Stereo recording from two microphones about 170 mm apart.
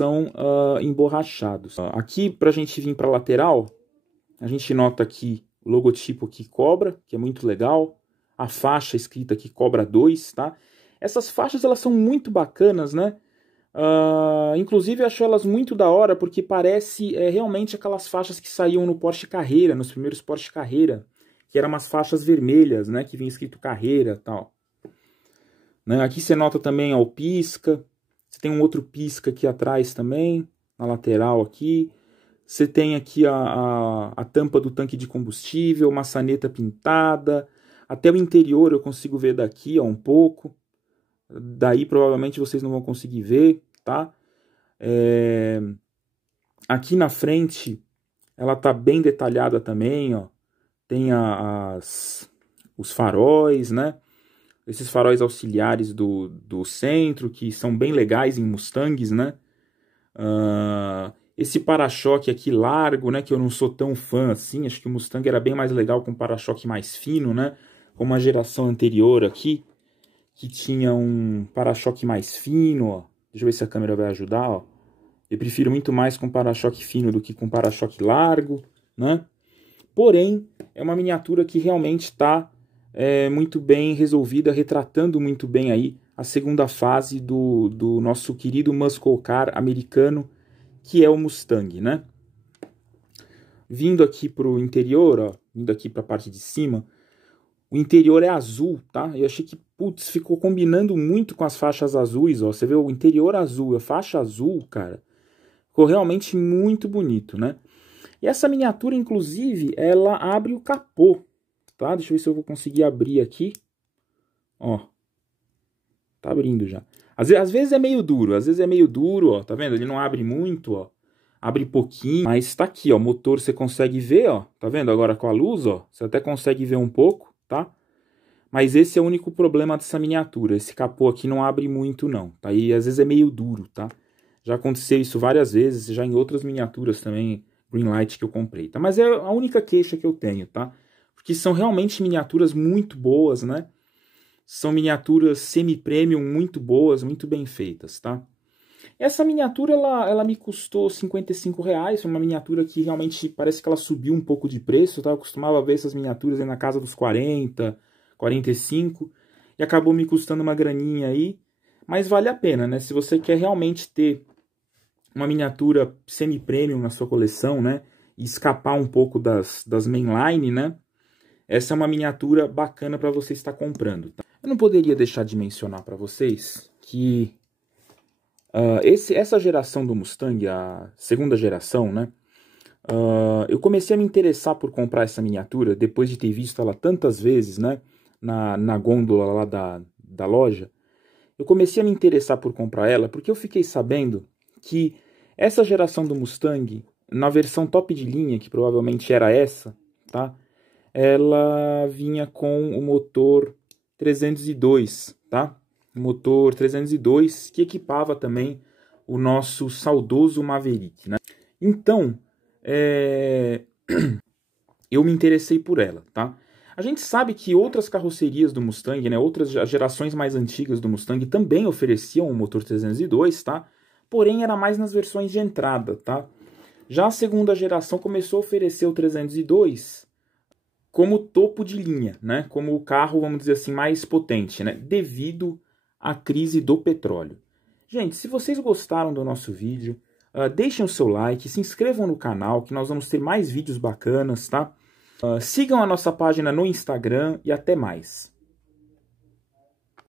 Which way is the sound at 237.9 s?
10° left (ahead or behind).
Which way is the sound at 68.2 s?
30° left (ahead or behind).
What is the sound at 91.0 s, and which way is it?
Speech, centre (ahead or behind).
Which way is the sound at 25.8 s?
10° left (ahead or behind).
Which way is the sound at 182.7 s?
Centre (ahead or behind).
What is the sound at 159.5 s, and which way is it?
Speech, 10° left (ahead or behind).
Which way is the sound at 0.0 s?
Centre (ahead or behind).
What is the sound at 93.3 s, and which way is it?
Speech, 5° left (ahead or behind).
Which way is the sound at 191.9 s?
5° left (ahead or behind).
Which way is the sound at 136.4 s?
10° left (ahead or behind).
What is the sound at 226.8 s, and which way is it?
Speech, centre (ahead or behind).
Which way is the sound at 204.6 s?
5° left (ahead or behind).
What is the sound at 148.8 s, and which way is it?
Speech, 10° left (ahead or behind).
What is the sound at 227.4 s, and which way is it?
Speech, 5° left (ahead or behind).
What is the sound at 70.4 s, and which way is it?
Speech, 20° left (ahead or behind).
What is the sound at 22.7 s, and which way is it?
Speech, 15° left (ahead or behind).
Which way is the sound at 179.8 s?
5° left (ahead or behind).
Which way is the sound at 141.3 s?
Centre (ahead or behind).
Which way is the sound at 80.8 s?
5° left (ahead or behind).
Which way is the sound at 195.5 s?
10° left (ahead or behind).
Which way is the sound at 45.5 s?
5° left (ahead or behind).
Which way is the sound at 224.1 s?
10° left (ahead or behind).